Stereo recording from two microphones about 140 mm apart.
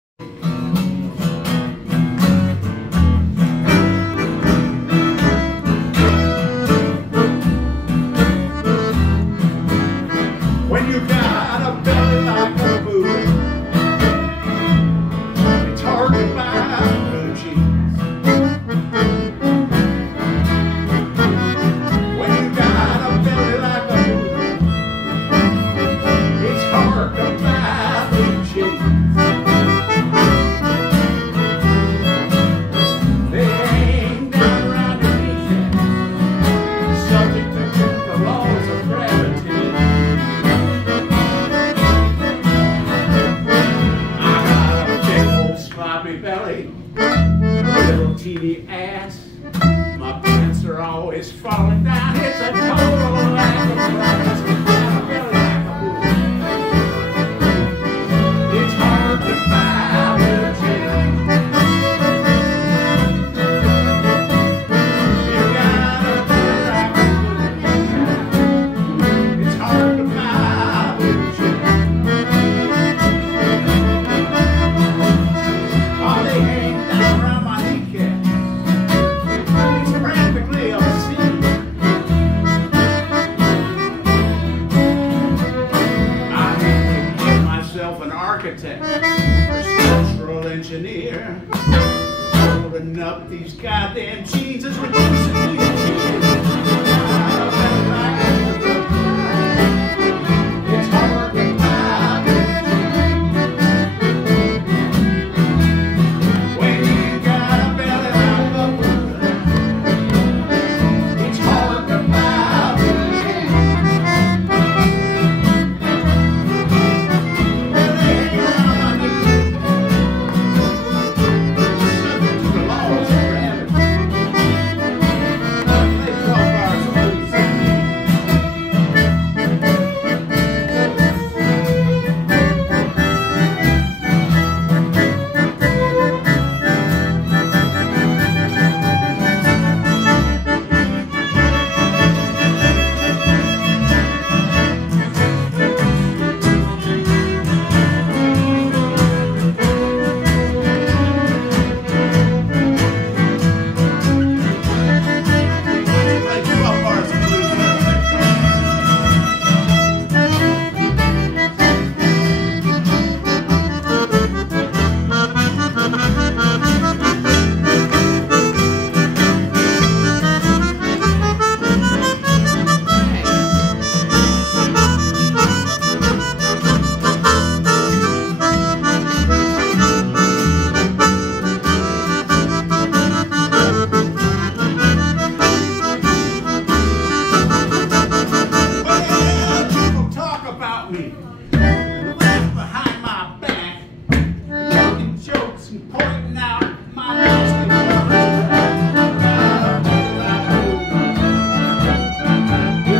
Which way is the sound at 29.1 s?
65° right (ahead or behind).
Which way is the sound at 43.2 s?
65° right (ahead or behind).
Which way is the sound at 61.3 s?
65° right (ahead or behind).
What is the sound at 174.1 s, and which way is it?
Harmonica, 5° right (ahead or behind).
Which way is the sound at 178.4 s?
5° right (ahead or behind).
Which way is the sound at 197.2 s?
25° right (ahead or behind).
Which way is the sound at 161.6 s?
45° right (ahead or behind).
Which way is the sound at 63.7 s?
65° right (ahead or behind).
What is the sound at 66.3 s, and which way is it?
Music, 60° right (ahead or behind).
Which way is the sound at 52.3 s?
65° right (ahead or behind).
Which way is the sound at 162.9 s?
30° right (ahead or behind).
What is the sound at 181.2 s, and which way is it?
Accordion, 5° right (ahead or behind).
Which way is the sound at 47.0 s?
70° right (ahead or behind).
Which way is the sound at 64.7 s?
65° right (ahead or behind).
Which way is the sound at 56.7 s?
65° right (ahead or behind).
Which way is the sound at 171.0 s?
5° right (ahead or behind).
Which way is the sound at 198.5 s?
25° right (ahead or behind).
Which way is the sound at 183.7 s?
10° right (ahead or behind).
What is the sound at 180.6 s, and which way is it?
Harmonica, 5° right (ahead or behind).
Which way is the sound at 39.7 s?
70° right (ahead or behind).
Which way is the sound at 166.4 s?
5° right (ahead or behind).